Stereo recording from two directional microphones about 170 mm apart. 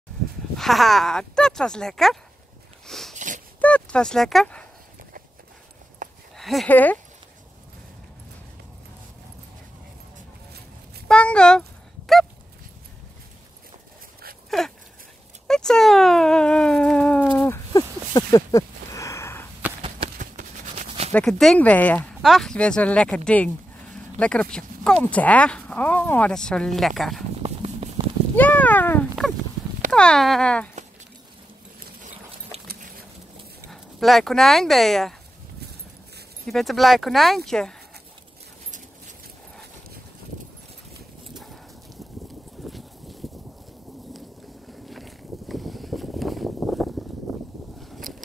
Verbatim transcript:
Haha, dat was lekker. Dat was lekker. Hehe. Bango. Kom. Goed zo. Lekker ding ben je. Ach, je bent zo'n lekker ding. Lekker op je kont, hè? Oh, dat is zo lekker. Ja, kom. Kom maar. Blij konijn ben je. Je bent een blij konijntje.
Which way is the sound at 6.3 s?
Centre (ahead or behind).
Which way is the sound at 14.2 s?
65° right (ahead or behind).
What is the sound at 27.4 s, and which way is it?
Clip-clop, 40° right (ahead or behind).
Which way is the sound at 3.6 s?
5° left (ahead or behind).